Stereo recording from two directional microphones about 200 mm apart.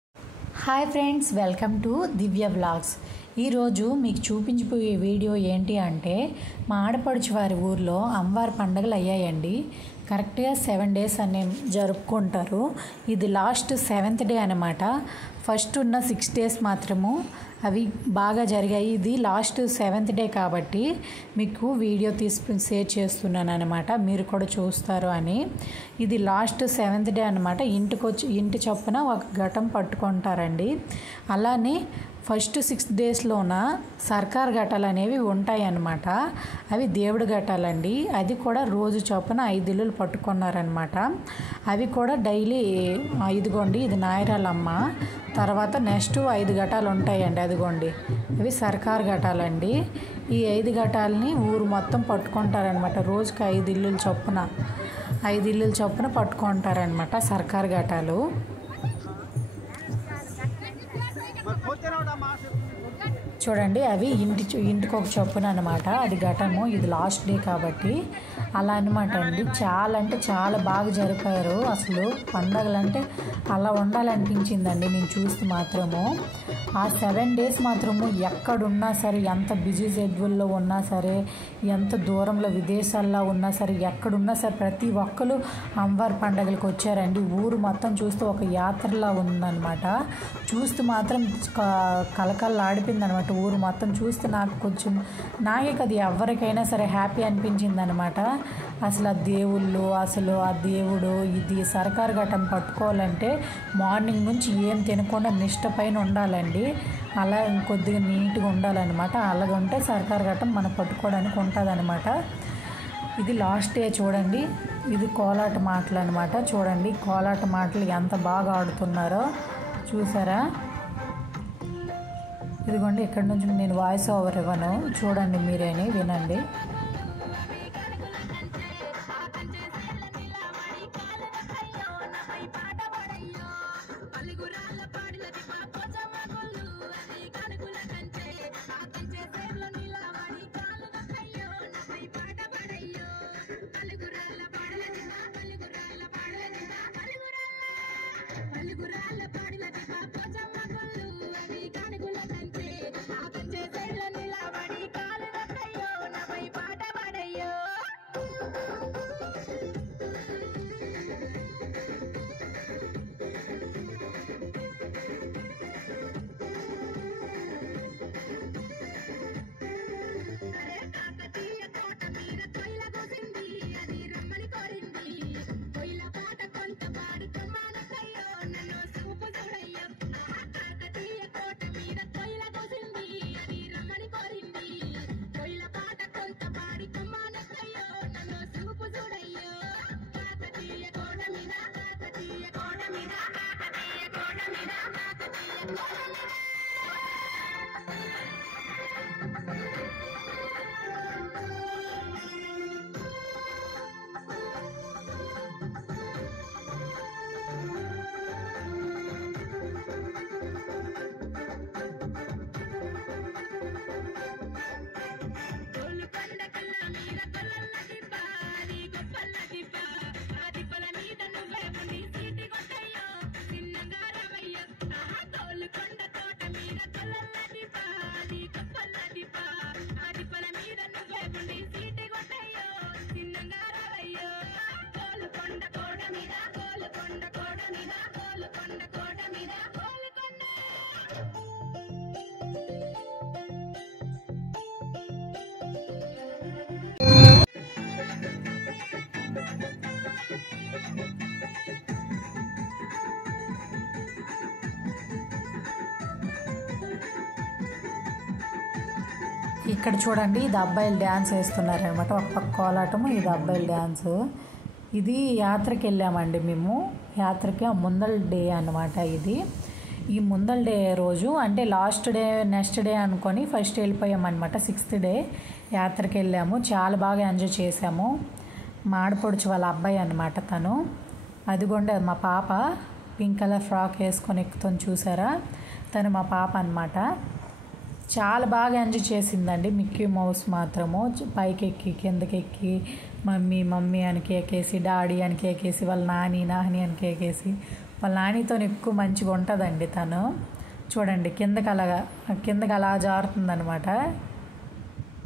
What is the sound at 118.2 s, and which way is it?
Speech, 10° right (ahead or behind).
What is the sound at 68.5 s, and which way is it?
A woman's voice, 5° right (ahead or behind).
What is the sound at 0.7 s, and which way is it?
A woman's voice, 5° right (ahead or behind).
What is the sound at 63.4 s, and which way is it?
A woman's voice, centre (ahead or behind).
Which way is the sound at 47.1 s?
5° left (ahead or behind).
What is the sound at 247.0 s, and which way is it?
Music, 45° right (ahead or behind).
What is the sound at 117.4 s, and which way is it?
Speech, centre (ahead or behind).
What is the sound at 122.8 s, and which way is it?
Speech, 5° right (ahead or behind).